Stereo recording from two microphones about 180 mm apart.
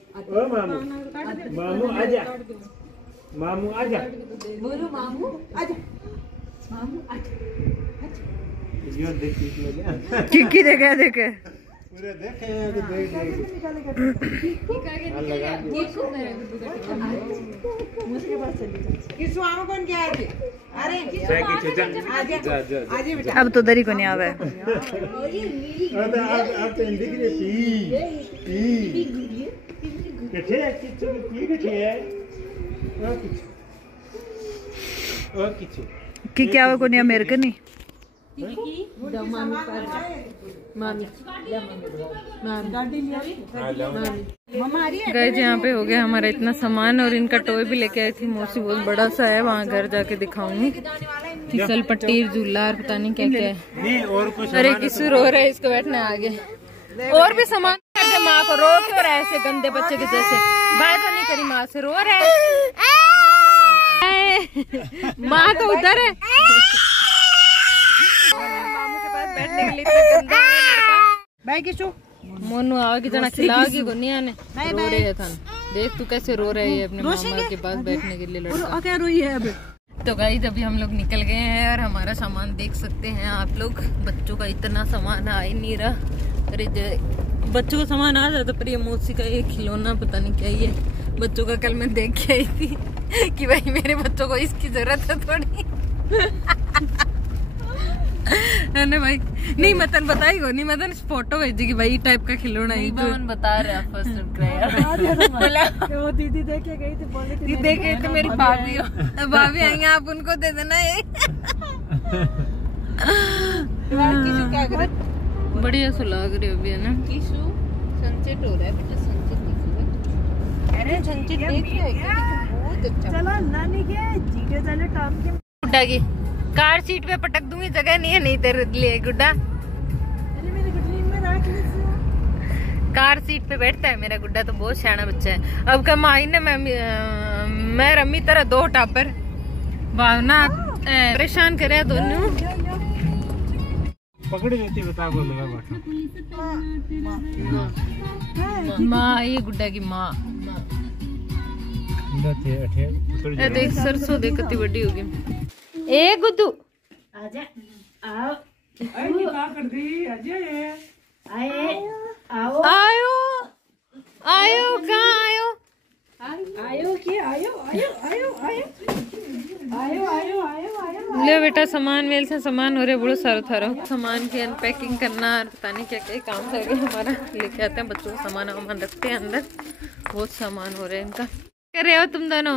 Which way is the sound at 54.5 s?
Centre (ahead or behind).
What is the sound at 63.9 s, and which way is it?
Baby cry, 5° left (ahead or behind).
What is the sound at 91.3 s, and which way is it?
Speech, 20° right (ahead or behind).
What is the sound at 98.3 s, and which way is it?
Speech, 20° right (ahead or behind).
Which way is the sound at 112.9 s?
25° right (ahead or behind).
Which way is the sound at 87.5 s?
30° right (ahead or behind).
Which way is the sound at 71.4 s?
20° right (ahead or behind).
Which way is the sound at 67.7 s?
40° right (ahead or behind).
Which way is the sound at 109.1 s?
25° right (ahead or behind).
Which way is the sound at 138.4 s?
25° right (ahead or behind).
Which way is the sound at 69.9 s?
15° right (ahead or behind).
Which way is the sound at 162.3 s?
10° right (ahead or behind).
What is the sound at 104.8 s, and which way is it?
Speech, 25° right (ahead or behind).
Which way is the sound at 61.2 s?
15° left (ahead or behind).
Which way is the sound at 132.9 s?
15° right (ahead or behind).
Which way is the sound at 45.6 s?
15° right (ahead or behind).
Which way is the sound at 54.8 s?
20° right (ahead or behind).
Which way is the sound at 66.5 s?
35° right (ahead or behind).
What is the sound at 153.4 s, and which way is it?
Speech, 5° right (ahead or behind).